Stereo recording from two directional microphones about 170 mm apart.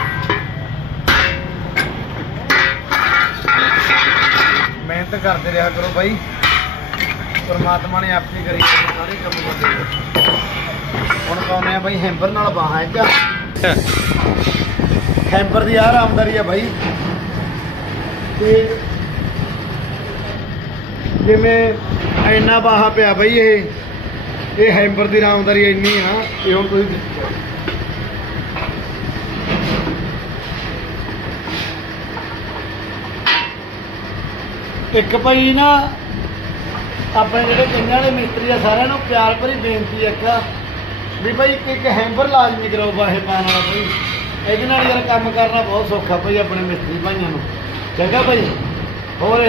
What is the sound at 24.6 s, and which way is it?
Speech, 60° left (ahead or behind).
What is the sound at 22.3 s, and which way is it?
Speech, 50° left (ahead or behind).